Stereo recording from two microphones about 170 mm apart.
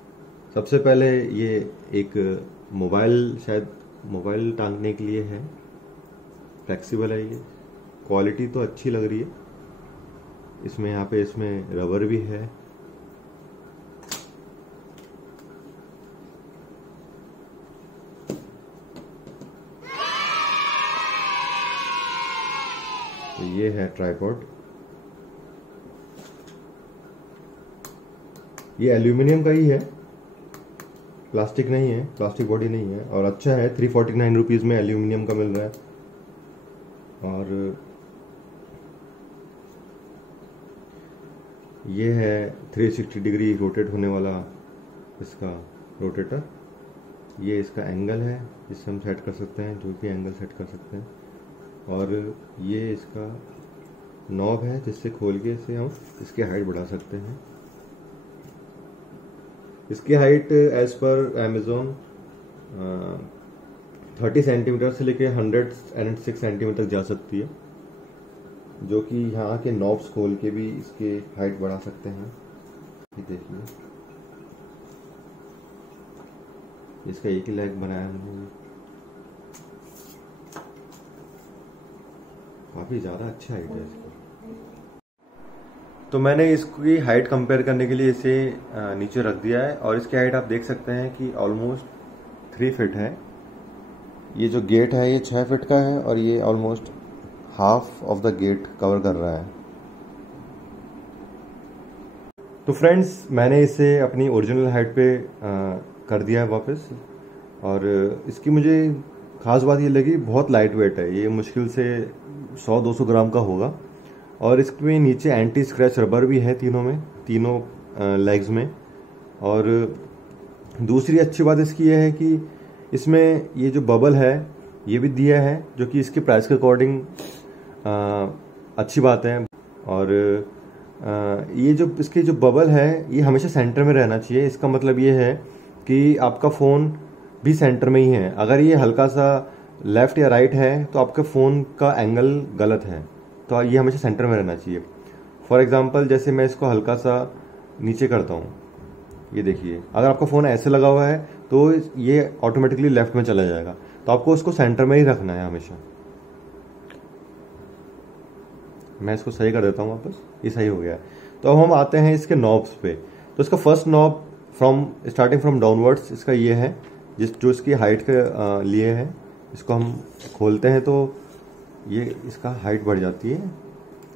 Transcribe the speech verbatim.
सबसे पहले ये एक मोबाइल, शायद मोबाइल टांगने के लिए है, फ्लेक्सिबल है। ये क्वालिटी तो अच्छी लग रही है। इसमें यहाँ पे इसमें रबर भी है। तो ये है ट्राइपॉड। ये एल्यूमिनियम का ही है, प्लास्टिक नहीं है, प्लास्टिक बॉडी नहीं है, और अच्छा है। थ्री फोर्टी नाइन रुपीज में एल्यूमिनियम का मिल रहा है। और ये है थ्री सिक्सटी डिग्री रोटेट होने वाला इसका रोटेटर। ये इसका एंगल है जिससे हम सेट कर सकते हैं, जो भी एंगल सेट कर सकते हैं। और ये इसका नॉब है जिससे खोल के इसे हम इसकी हाइट बढ़ा सकते हैं। इसकी height as per Amazon thirty centimetre से लेके हंड्रेड एंड सिक्स सेंटीमीटर तक जा सकती है, जो कि यहाँ के नॉब्स खोल के भी इसके हाइट बढ़ा सकते हैं। ये देखिए, इसका एक ही लेग बनाया हमने, काफी ज्यादा अच्छा हाइट है इसकी। तो मैंने इसकी हाइट कंपेयर करने के लिए इसे नीचे रख दिया है, और इसकी हाइट आप देख सकते हैं कि ऑलमोस्ट थ्री फीट है। ये जो गेट है ये छः फीट का है, और ये almost half of the gate cover कर रहा है। तो फ्रेंड्स, मैंने इसे अपनी ओरिजिनल हाइट पे आ, कर दिया है वापस। और इसकी मुझे खास बात ये लगी, बहुत लाइट वेट है। ये मुश्किल से सौ दो सौ ग्राम का होगा। और इसमें नीचे एंटी स्क्रैच रबर भी है तीनों में, तीनों लेग्स में। और दूसरी अच्छी बात इसकी ये है कि इसमें ये जो बबल है ये भी दिया है, जो कि इसके प्राइस के अकॉर्डिंग अच्छी बात है। और आ, ये जो इसके जो बबल है ये हमेशा सेंटर में रहना चाहिए। इसका मतलब ये है कि आपका फ़ोन भी सेंटर में ही है। अगर ये हल्का सा लेफ्ट या राइट है तो आपके फ़ोन का एंगल गलत है, तो ये हमेशा सेंटर में रहना चाहिए। फॉर एग्जांपल, जैसे मैं इसको हल्का सा नीचे करता हूँ, ये देखिए, अगर आपका फ़ोन ऐसे लगा हुआ है तो ये ऑटोमेटिकली लेफ्ट में चला जाएगा। तो आपको उसको सेंटर में ही रखना है हमेशा। मैं इसको सही कर देता हूँ वापस, ये सही हो गया। तो अब हम आते हैं इसके नॉब्स पे। तो इसका first knob from starting from downwards इसका ये है, जिस जो इसकी हाइट के लिए है। इसको हम खोलते हैं तो ये इसका हाइट बढ़ जाती है।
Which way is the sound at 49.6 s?
60° left (ahead or behind).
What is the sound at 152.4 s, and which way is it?
Speech, 15° right (ahead or behind).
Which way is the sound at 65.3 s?
55° left (ahead or behind).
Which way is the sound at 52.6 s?
60° left (ahead or behind).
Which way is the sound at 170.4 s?
20° right (ahead or behind).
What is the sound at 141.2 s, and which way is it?
Speech, centre (ahead or behind).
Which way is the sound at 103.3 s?
15° right (ahead or behind).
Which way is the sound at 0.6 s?
60° left (ahead or behind).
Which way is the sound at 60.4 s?
45° left (ahead or behind).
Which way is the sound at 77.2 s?
40° left (ahead or behind).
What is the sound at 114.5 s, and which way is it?
Speech, 20° right (ahead or behind).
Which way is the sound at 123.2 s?
20° right (ahead or behind).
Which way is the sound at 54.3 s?
60° left (ahead or behind).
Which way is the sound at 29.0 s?
50° left (ahead or behind).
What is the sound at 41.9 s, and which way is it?
Speech, 60° left (ahead or behind).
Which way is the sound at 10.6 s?
55° left (ahead or behind).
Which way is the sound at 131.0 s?
10° right (ahead or behind).